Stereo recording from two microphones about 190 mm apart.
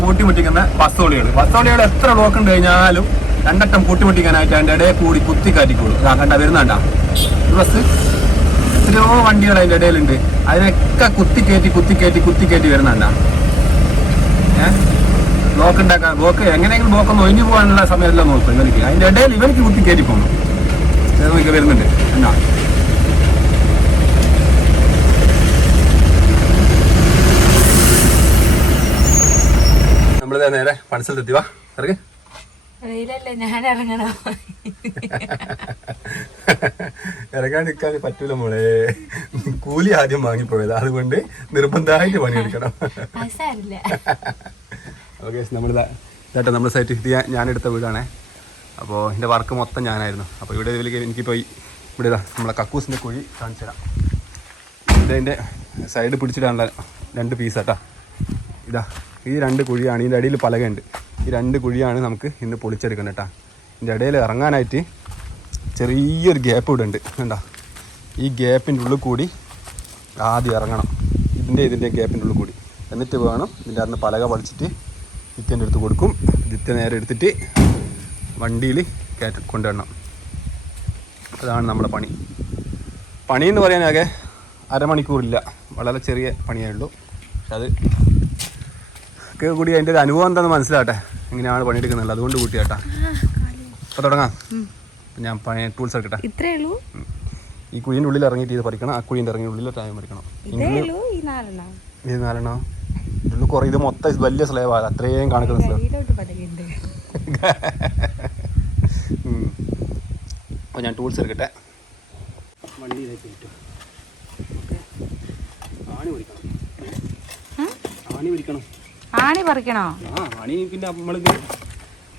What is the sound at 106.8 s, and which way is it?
Speech, 20° left (ahead or behind).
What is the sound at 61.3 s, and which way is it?
Speech, 5° left (ahead or behind).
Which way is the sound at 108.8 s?
15° left (ahead or behind).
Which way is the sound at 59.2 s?
5° left (ahead or behind).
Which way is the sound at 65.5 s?
20° left (ahead or behind).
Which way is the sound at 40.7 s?
5° left (ahead or behind).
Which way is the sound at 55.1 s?
10° left (ahead or behind).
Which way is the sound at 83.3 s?
15° left (ahead or behind).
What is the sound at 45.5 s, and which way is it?
Speech, 50° left (ahead or behind).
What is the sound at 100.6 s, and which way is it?
Speech, 55° left (ahead or behind).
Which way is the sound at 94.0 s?
15° left (ahead or behind).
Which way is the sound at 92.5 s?
15° left (ahead or behind).